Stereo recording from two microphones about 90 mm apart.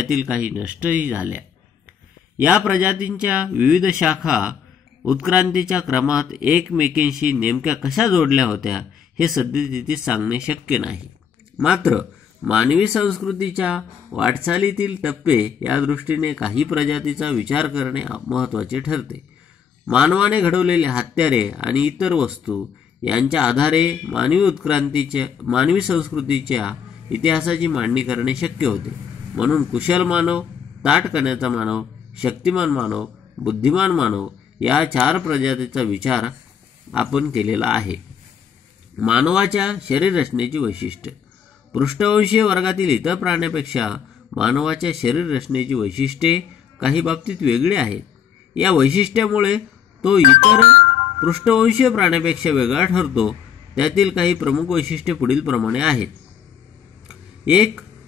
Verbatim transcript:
त्यातील काही नष्टही झाल्या. या प्रजातींच्या विविध शाखा उत्क्रांतीच्या क्रमात एकमेकींशी नेमक्या कशा जोडल्या होत्या हे सद्यस्थितीत सांगणे शक्य नाही. मात्र मानवी संस्कृतीच्या वाटचालीतील टप्पे या दृष्टीने काही प्रजातीचा विचार करणे महत्त्वाचे ठरते. मानवाने घडवलेले हत्यारे आणि इतर वस्तू यांच्या आधारे मानवी उत्क्रांतीच्या मानवी संस्कृतीच्या इतिहासाची मांडणी करणे शक्य होते. म्हणून कुशल मानव, ताठकण्याचा मानव, शक्तिमान मानव, बुद्धिमान मानव या चार प्रजातीचा विचार आपण केलेला आहे. मानवाच्या शरीररचनेची वैशिष्ट्ये. पृष्ठवंशीय वर्गातील इतर प्राण्यापेक्षा मानवाच्या शरीररचनेची वैशिष्ट्ये काही बाबतीत वेगळी आहेत. या वैशिष्ट्यामुळे तो इतर पृष्ठवंशीय प्राण्यापेक्षा वेगळा ठरतो. त्यातील काही प्रमुख वैशिष्ट्ये पुढील प्रमाणे आहेत. एक,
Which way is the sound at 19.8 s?
10° right (ahead or behind).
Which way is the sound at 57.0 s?
10° right (ahead or behind).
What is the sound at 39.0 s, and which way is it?
A man's voice, 10° right (ahead or behind).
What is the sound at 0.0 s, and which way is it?
A man's voice, 10° right (ahead or behind).